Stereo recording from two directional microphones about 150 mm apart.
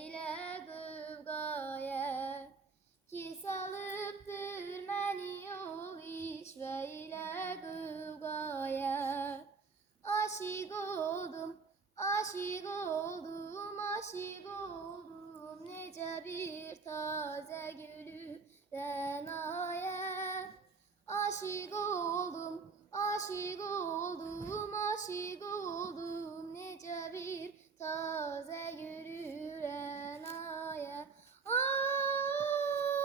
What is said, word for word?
elə qıvqaya ki salıbdır məni o iş və elə qıvqaya. Aşiq oldum, aşiq oldum, aşiq oldum necə bir tazə gülüdən ayə. Aşiq oldum, aşiq oldum, aşiq oldum necə bir tazə gülüdən ayə.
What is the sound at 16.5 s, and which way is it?
Female singing, 15° left (ahead or behind).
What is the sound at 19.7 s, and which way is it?
Female singing, 15° left (ahead or behind).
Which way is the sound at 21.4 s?
20° left (ahead or behind).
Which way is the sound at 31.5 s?
15° left (ahead or behind).